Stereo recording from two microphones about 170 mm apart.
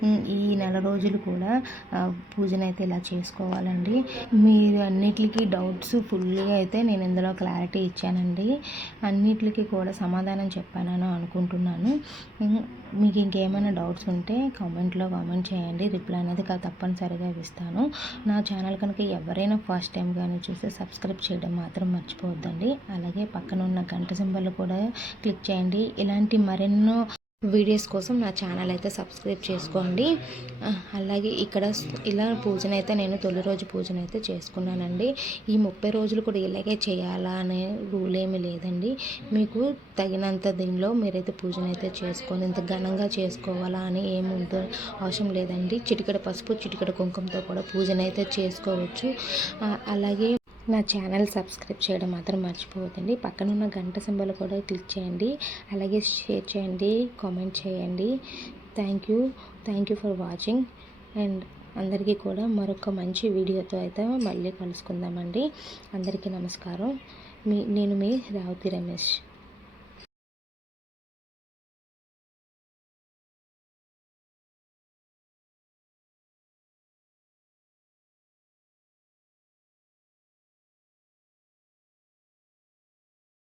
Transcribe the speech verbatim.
ఈ నెల రోజులు కూడా పూజనైతే ఇలా చేసుకోవాలండి. మీరు అన్నిటికీ డౌట్స్ ఫుల్గా అయితే నేను ఇందులో క్లారిటీ ఇచ్చానండి. అన్నిటికీ కూడా సమాధానం చెప్పానని అనుకుంటున్నాను. మీకు ఇంకేమైనా డౌట్స్ ఉంటే కామెంట్లో కామెంట్ చేయండి. రిప్లై అనేది తప్పనిసరిగా ఇస్తాను. నా ఛానల్ కనుక ఎవరైనా ఫస్ట్ టైం కానీ చూస్తే సబ్స్క్రైబ్ చేయడం మాత్రం మర్చిపోవద్దండి. అలాగే పక్కన ఉన్న గంట సింబల్ కూడా క్లిక్ చేయండి. ఇలాంటి మరెన్నో వీడియోస్ కోసం నా ఛానల్ అయితే సబ్స్క్రైబ్ చేసుకోండి. అలాగే ఇక్కడ ఇలా పూజనైతే నేను తొలి రోజు పూజనైతే చేసుకున్నానండి. ఈ ముప్పై రోజులు కూడా ఇలాగే చేయాలా అనే రూల్ ఏమీ లేదండి. మీకు తగినంత దీనిలో మీరైతే పూజనైతే చేసుకొని ఇంత ఘనంగా చేసుకోవాలా అని ఏమి అవసరం లేదండి. చిటికెడ పసుపు చిటికెడ కుంకుమతో కూడా పూజనైతే చేసుకోవచ్చు. అలాగే నా ఛానల్ సబ్స్క్రైబ్ చేయడం మాత్రం మర్చిపోవద్దండి. పక్కన ఉన్న గంట సింబల్ కూడా క్లిక్ చేయండి. అలాగే షేర్ చేయండి, కామెంట్ చేయండి. Thank you thank you for watching. And అందరికీ కూడా మరొక మంచి వీడియోతో అయితే మళ్ళీ కలుసుకుందామండి. అందరికీ నమస్కారం. మీ నేను మీ రావతి రమేష్.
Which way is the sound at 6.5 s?
10° right (ahead or behind).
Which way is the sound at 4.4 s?
15° right (ahead or behind).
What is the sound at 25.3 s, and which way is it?
Speech, 10° right (ahead or behind).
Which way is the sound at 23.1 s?
10° right (ahead or behind).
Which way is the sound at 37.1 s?
15° right (ahead or behind).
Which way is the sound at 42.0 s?
15° right (ahead or behind).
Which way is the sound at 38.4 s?
50° right (ahead or behind).